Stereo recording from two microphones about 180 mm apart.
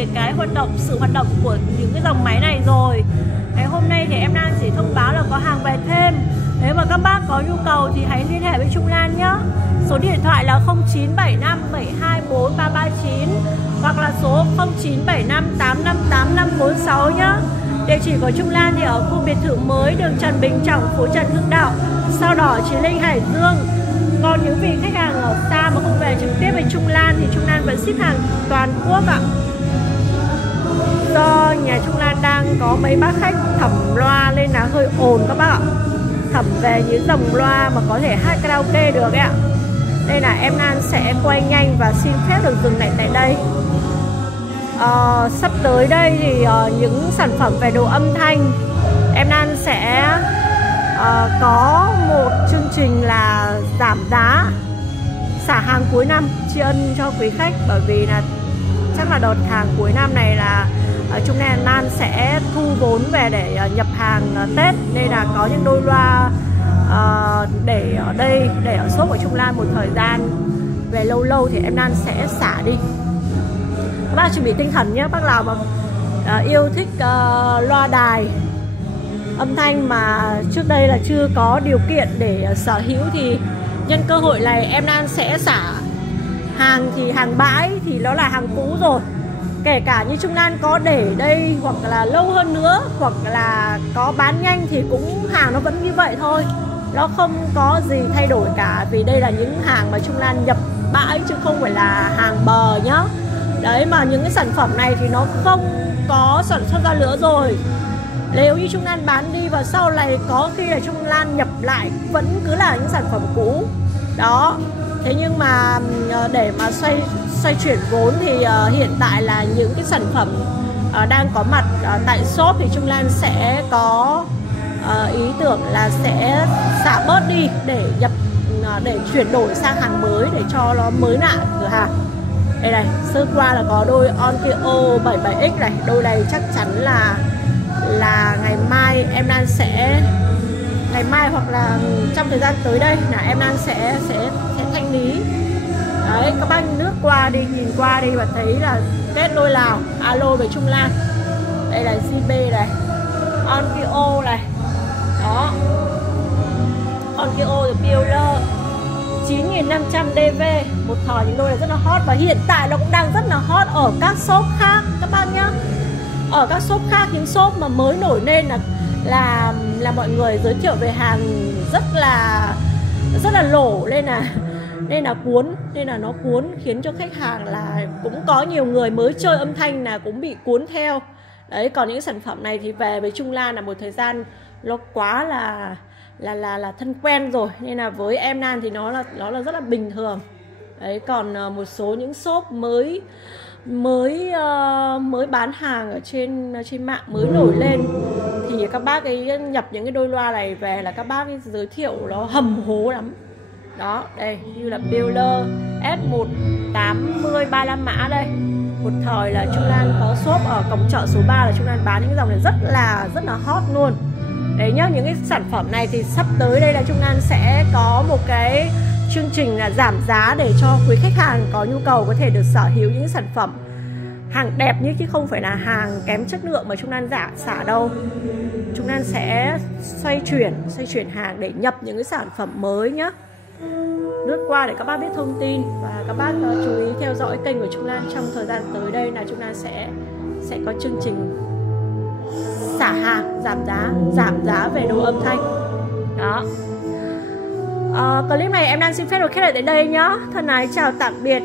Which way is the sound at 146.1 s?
25° left (ahead or behind).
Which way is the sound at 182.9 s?
25° left (ahead or behind).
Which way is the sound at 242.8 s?
20° left (ahead or behind).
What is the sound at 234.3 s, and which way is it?
A woman's voice, 15° left (ahead or behind).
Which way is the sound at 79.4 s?
15° left (ahead or behind).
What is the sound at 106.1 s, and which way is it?
Speech, 25° left (ahead or behind).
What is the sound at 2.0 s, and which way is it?
A woman's voice, 5° left (ahead or behind).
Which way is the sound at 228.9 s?
10° left (ahead or behind).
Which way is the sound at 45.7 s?
10° left (ahead or behind).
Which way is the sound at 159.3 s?
10° left (ahead or behind).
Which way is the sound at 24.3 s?
10° left (ahead or behind).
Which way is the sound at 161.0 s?
15° left (ahead or behind).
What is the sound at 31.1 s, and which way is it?
Speech, 15° left (ahead or behind).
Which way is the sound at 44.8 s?
15° left (ahead or behind).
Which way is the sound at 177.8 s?
25° left (ahead or behind).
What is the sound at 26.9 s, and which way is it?
Speech, 5° left (ahead or behind).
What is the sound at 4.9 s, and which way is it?
A woman's voice, 10° left (ahead or behind).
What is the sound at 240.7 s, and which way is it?
A woman's voice, 20° left (ahead or behind).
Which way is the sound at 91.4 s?
20° left (ahead or behind).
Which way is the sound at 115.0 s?
20° left (ahead or behind).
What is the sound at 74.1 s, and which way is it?
A woman's voice, 20° left (ahead or behind).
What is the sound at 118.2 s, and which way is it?
A woman's voice, 20° left (ahead or behind).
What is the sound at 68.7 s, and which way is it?
A woman's voice, 15° left (ahead or behind).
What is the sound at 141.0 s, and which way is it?
A woman's voice, 20° left (ahead or behind).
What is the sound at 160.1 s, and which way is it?
Music, 5° left (ahead or behind).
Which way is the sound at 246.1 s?
10° left (ahead or behind).